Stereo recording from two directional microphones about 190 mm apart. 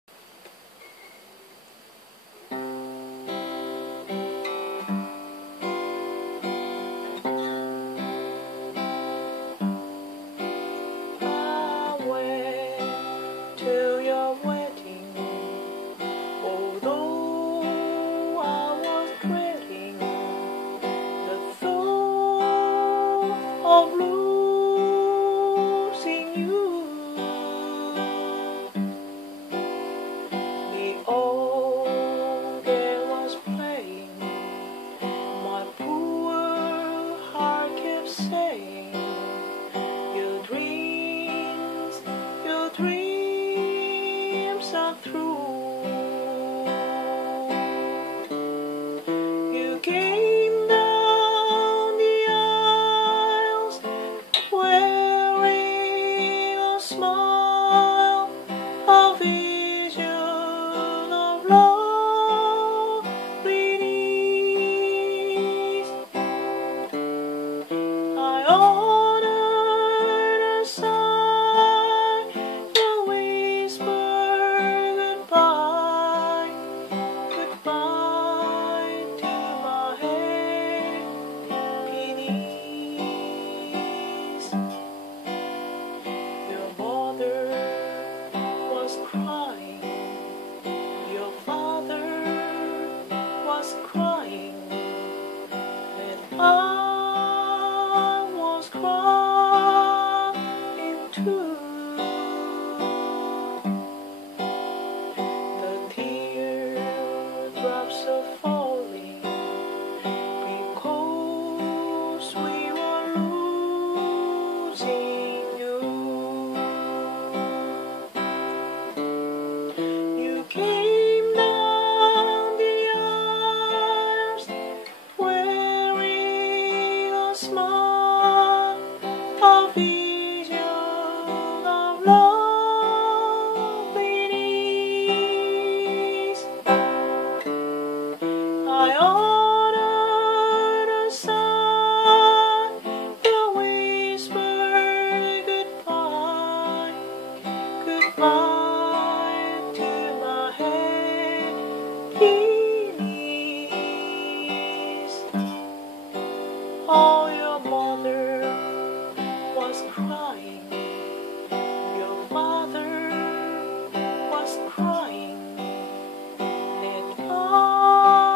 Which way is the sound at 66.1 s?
35° left (ahead or behind).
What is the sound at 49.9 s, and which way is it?
Music, 25° left (ahead or behind).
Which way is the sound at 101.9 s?
30° left (ahead or behind).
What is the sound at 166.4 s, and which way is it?
Music, 30° left (ahead or behind).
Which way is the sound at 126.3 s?
25° left (ahead or behind).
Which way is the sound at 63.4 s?
35° right (ahead or behind).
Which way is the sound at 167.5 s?
20° left (ahead or behind).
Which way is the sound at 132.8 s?
30° left (ahead or behind).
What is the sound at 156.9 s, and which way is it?
Music, 30° left (ahead or behind).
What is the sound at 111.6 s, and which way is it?
Music, 30° left (ahead or behind).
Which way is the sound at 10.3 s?
35° left (ahead or behind).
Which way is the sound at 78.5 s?
25° left (ahead or behind).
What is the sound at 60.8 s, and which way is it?
Music, 30° left (ahead or behind).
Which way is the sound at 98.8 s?
20° left (ahead or behind).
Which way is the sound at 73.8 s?
30° left (ahead or behind).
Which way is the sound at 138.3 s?
25° left (ahead or behind).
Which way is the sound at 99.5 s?
30° left (ahead or behind).